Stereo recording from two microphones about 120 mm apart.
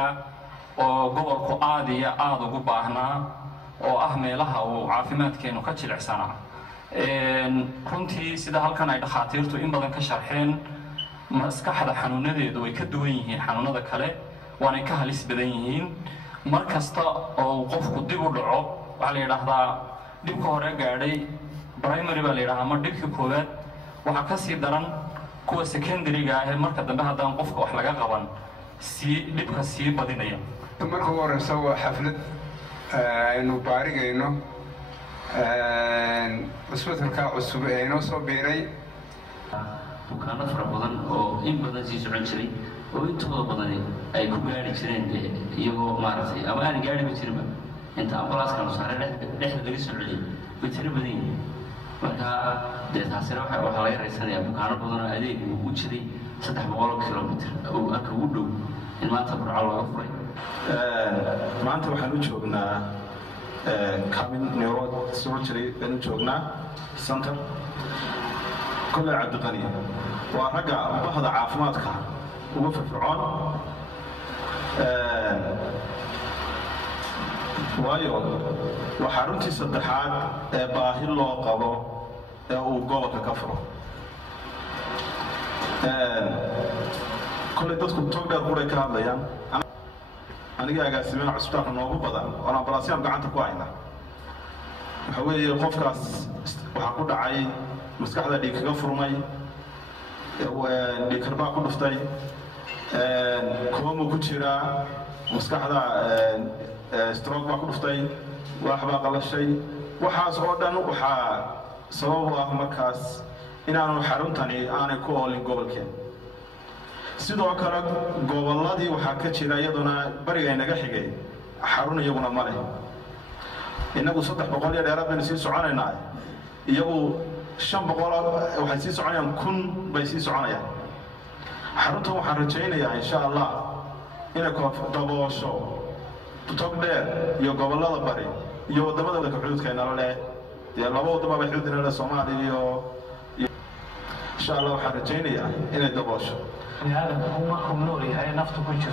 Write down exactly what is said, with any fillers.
oo gobolku aad iyo aad ugu baahnaa oo ah meelaha uu caafimaadkeenu ka jilicsanaa runtii sida halkan ay dhakhaatiirtu in badan ka sharxeen maskaxda xanuunadeedu way ka duwan yihiin xanuunada kale waana ka halis badan yihiin mar kasta oo qofku dib u dhaco waxa la yiraahdaa dibka hore gaadhay primary baa la yiraahdaa ma dibka koowaad waxa ka sii daran kuwa secondary-ga ah marka dambe haddaan qofka wax laga qaban si dibka sii badinaya marka horeysa waa xaflad aynu baarigayno isbitaalka cusub ee inoo soo biiray bukaanno fara badan oo in badan sii socon jiray oo intooda badan ay ku gaari jireen iyagoo maaragtay ama aan gaari ma jirinba inta ambulaaska saaray dhexda laga soo celiyay way tiro badan yihiin marka dee taasina waxaa laga raysanayaa bukaanno badan oo adeeg u jiray saddex boqol kilomitir oo arka ugu dhow in maanta burco looga furay maanta waxaan u joognaa kamin neurod surgery baan u joognaa center كل عبد الغني ورجع بهذا عافماتك وفي فرعون وايو وحرمتي صدحات باهي الله قبو وقوة كفره كل تدخل تقدر قري كهذا يعني أنا جاي أقسمين عصبتك النوبة بدأ وأنا براسي أم قعدت كوينة حوالي قفكاس وحقود عاي مسكحة ديك غفرمي وديك ربع كل فتاي كمان مكتيرة مسكحة ستروك بع كل فتاي وحبا قل شيء وحاس عودنا وحا سببه مركز إن أنا حرم تاني أنا كول قبل كين سيدو كرك قبل لدي وحا كتيرة يدنا بريء نجحي حرون يبغى ماله إنه صدق بقول يا رب نسي سعانا ناي يبغى شن بقول وحسيس عنيان كن بيسيس عنيان حرتهم حرتين يا إن شاء الله إنك دبوا شو تتقدر يو قبل الله بري يو دبوا ذلك حدود كنا له يا الله دبوا بحدودنا للصومالي يو إن شاء الله حرتين يا إنك دبوا شو هذا هم هم نوري هاي نفط كل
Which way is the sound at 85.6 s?
20° left (ahead or behind).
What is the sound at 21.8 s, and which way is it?
A man's voice, centre (ahead or behind).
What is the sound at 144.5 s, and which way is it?
A man's voice, 15° left (ahead or behind).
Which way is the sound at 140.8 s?
15° left (ahead or behind).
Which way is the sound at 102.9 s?
15° left (ahead or behind).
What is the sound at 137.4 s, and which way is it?
A man's voice, 20° left (ahead or behind).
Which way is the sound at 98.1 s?
25° left (ahead or behind).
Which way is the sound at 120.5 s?
15° left (ahead or behind).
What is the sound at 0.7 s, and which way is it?
Speech, centre (ahead or behind).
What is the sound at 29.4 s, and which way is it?
A man's voice, 5° right (ahead or behind).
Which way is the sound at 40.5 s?
10° left (ahead or behind).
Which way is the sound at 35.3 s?
Centre (ahead or behind).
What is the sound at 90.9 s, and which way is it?
A man's voice, 20° left (ahead or behind).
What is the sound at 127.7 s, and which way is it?
A man's voice, 20° left (ahead or behind).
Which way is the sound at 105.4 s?
25° left (ahead or behind).